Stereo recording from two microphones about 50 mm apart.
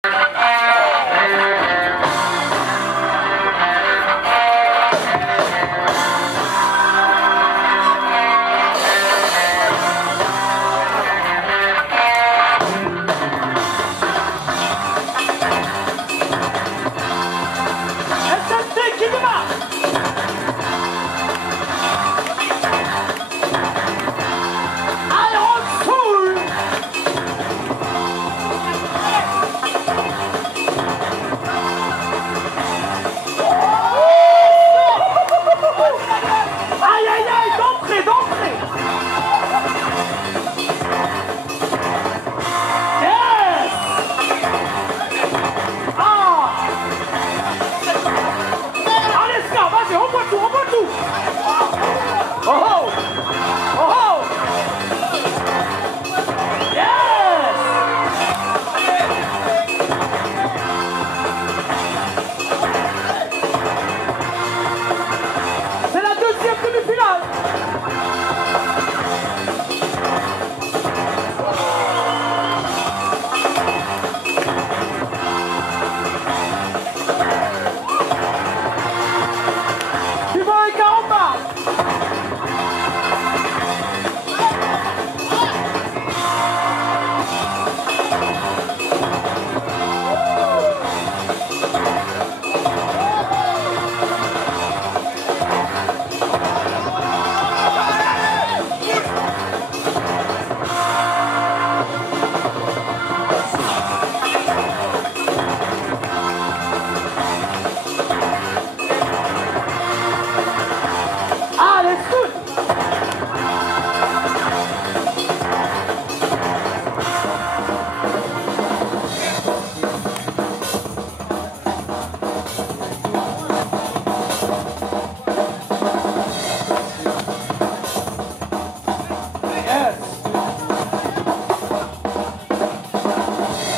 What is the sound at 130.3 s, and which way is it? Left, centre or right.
Music, right.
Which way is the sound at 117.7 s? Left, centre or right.
Right.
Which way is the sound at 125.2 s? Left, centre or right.
Right.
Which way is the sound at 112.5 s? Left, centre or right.
Right.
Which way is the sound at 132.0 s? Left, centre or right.
Right.